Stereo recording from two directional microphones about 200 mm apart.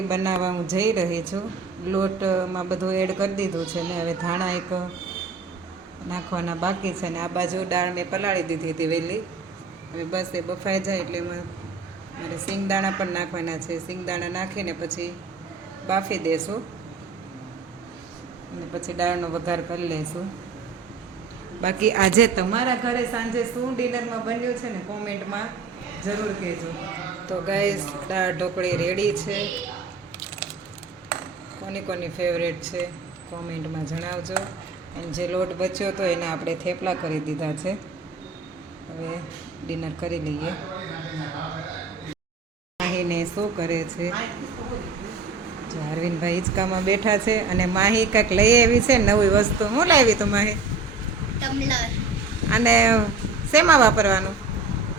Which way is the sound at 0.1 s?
15° right (ahead or behind).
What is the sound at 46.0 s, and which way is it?
A woman's voice, 15° right (ahead or behind).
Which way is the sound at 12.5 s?
10° right (ahead or behind).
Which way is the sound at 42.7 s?
10° right (ahead or behind).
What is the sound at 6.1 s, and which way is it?
A woman's voice, 10° right (ahead or behind).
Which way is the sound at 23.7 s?
15° right (ahead or behind).